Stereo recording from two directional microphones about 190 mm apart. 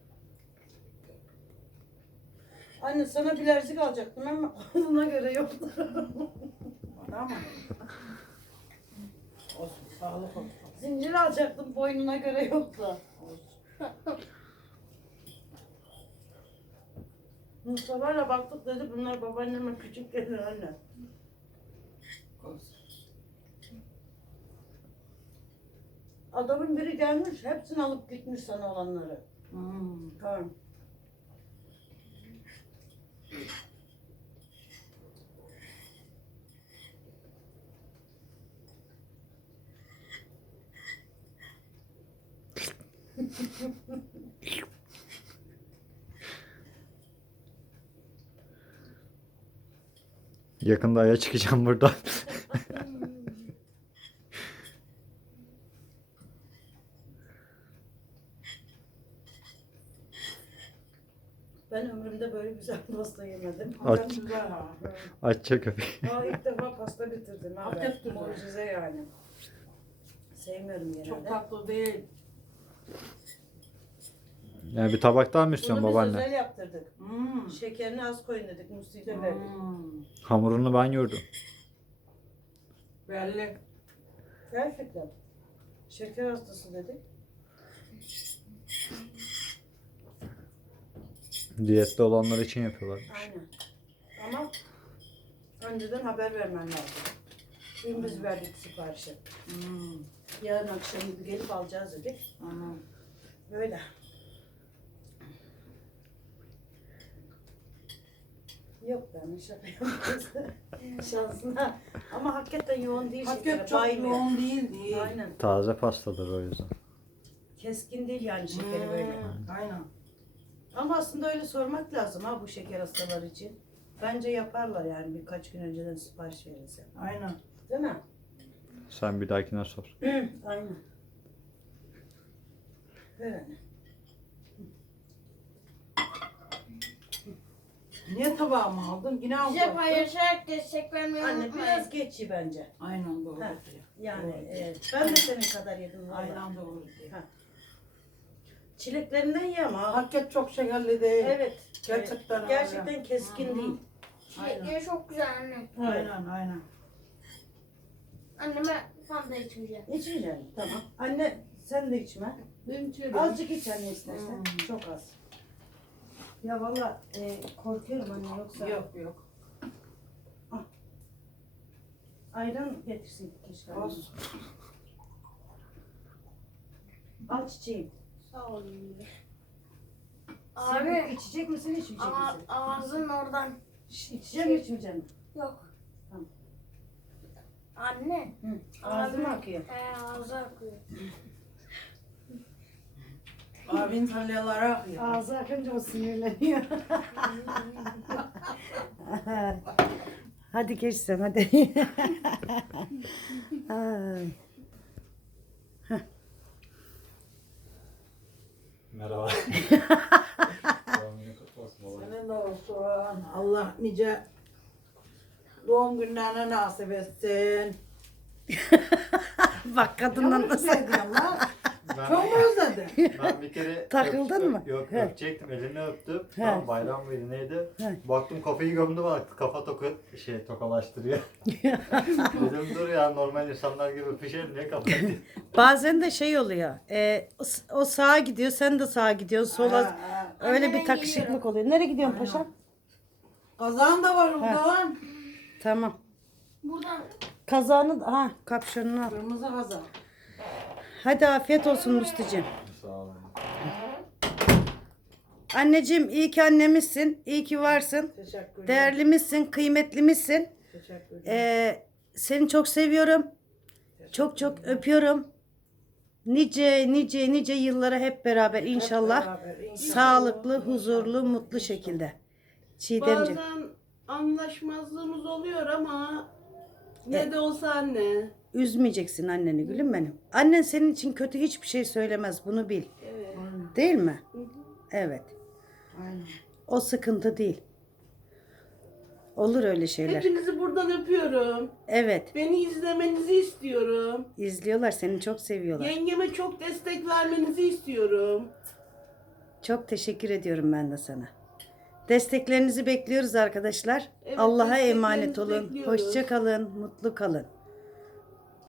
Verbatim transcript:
Anne sana bilezik alacaktım ama ona göre yoktu. Bana mı? Olsun, sağlık olsun. Zincir alacaktım, boynuna göre yoktu. Mustafa'yla baktık dedi, bunlar babaanneme küçük gelir anne. Adamın biri gelmiş, hepsini alıp gitmiş sana olanları. Hmm. Tamam. Yakında aya çıkacağım buradan. Ben ömrümde böyle güzel pasta yemedim. Aç. Açça köpek. Aa, ilk defa pasta bitirdim. Abi. Mucize yani. Sevmiyorum genelde. Çok tatlı değil. Yani bir tabak daha mı istiyorsun babaanne? Bunu biz özel yaptırdık. Hmm. Şekerini az koyun dedik. Musti'de hmm. verdik. Hamurunu ben yoğurdum. Belli. Gerçekten. Şeker hastası dedik. Diyette olanlar için yapıyorlar. Aynen. Ama önceden haber vermen lazım. Dün biz verdik siparişi. Hmm. Yarın akşam gelip alacağız dedik. Hmm. Böyle. Yok ben şaka yapıyoruz. Şansına. Ama hakikaten yoğun değil. Hakikaten çok baymıyor. Yoğun değil değil. Aynen. Taze pastadır o yüzden. Keskin değil yani şekeri hmm. böyle. Aynen. Ama aslında öyle sormak lazım ha bu şeker hastaları için. Bence yaparlar yani birkaç gün önceden sipariş verirse. Aynen. Değil mi? Sen bir dahakine sor. Aynen. Ver anne. Niye tabağımı aldın? Yine aldın. Bize paylaşarak destek vermeyi unutmayın. Anne biraz geçi bence. Aynen doğru. Ha, yani doğru. Evet. Ben de senin kadar yedim. Aynen doğru. Ha. Çileklerinden ye ama. Hakikaten çok şekerli değil. Evet. Gerçekten evet. Gerçekten öyle. Keskin Hı-hı. değil. Çilekleri çok güzel anne. Aynen aynen. Anneme fazla içmeyeceğim. İçmeyeceğim. Tamam. Anne sen de içme. Ben içiyorum. Azıcık iç anne istersen. Hmm. Çok az. Ya valla e, korkuyorum anne yoksa. Yok yok. Ah. Ayran getirsin keşke. Olsun. Al çiçeğim. Sağ olun. Abi sen içecek misin, içmeyecek misin? Ağzın oradan. İçecek mi, içmeyecek mi? Yok. Tamam. Anne. Hı. Ağzı mı akıyor? He, ağzı akıyor. Abin talyalara akıyor. Ağzı akınca o sinirleniyor. Hadi geç sen, hadi. Merhaba. Senin de olsun. Allah nice doğum günlerine nasip etsin. Bak kadından nasıl ediyorsun lan? Çok özledi. Ben bir kere takıldın öptüm. Mı? Yok, he. Öpecektim, elini öptüm. Tamam, bayram mıydı neydi? He. Baktım kafayı gömdü, baktı kafa toka şey tokalaştırıyor. Dedim dur ya, normal insanlar gibi öpüşelim, niye kafayı? Bazen de şey oluyor. E, o sağa gidiyor, sen de sağa gidiyorsun, sola. Aa, öyle bir takışıklık gidiyorum. Oluyor. Nereye gidiyorsun paşam? Kazan da var burada. Tamam. Buradan. Kazanı ha, kapşonunu al. Kırmızı kazan. Hadi afiyet olsun Müslücüğüm. Sağ olun. Anneciğim, iyi ki annemizsin, iyi ki varsın. Teşekkür değerlimizsin, kıymetlimizsin. Teşekkür ederim. Ee, seni çok seviyorum. Çok çok öpüyorum. Nice nice nice yıllara hep beraber inşallah. Hep beraber, inşallah. Sağlıklı, huzurlu, mutlu şekilde. Çiğdemciğim. Bazen anlaşmazlığımız oluyor ama ne e, de olsa anne. Üzmeyeceksin anneni gülüm benim. Annen senin için kötü hiçbir şey söylemez, bunu bil. Evet. Değil mi? Hı hı. Evet. Aynen. O sıkıntı değil. Olur öyle şeyler. Hepinizi buradan öpüyorum. Evet. Beni izlemenizi istiyorum. İzliyorlar, seni çok seviyorlar. Yengeme çok destek vermenizi istiyorum. Çok teşekkür ediyorum ben de sana. Desteklerinizi bekliyoruz arkadaşlar. Evet, Allah'a emanet olun. Bekliyoruz. Hoşça kalın, mutlu kalın.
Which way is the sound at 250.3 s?
Centre (ahead or behind).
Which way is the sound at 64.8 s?
Centre (ahead or behind).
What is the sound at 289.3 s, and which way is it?
Speech, centre (ahead or behind).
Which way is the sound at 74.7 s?
Centre (ahead or behind).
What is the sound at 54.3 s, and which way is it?
Gasp, centre (ahead or behind).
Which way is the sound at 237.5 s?
Centre (ahead or behind).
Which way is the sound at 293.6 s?
10° right (ahead or behind).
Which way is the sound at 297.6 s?
10° right (ahead or behind).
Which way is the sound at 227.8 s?
Centre (ahead or behind).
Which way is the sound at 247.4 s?
10° right (ahead or behind).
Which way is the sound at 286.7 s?
5° right (ahead or behind).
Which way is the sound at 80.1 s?
Centre (ahead or behind).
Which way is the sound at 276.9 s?
5° right (ahead or behind).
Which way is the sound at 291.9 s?
Centre (ahead or behind).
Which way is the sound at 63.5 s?
Centre (ahead or behind).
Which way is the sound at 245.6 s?
Centre (ahead or behind).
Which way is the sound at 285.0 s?
Centre (ahead or behind).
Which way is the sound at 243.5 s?
25° left (ahead or behind).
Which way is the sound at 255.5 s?
Centre (ahead or behind).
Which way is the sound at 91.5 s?
Centre (ahead or behind).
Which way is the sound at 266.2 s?
5° right (ahead or behind).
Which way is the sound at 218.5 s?
Centre (ahead or behind).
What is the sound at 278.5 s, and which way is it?
A woman's voice, 5° right (ahead or behind).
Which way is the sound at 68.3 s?
Centre (ahead or behind).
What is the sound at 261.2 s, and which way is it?
A woman's voice, centre (ahead or behind).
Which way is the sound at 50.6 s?
5° right (ahead or behind).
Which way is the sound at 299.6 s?
5° right (ahead or behind).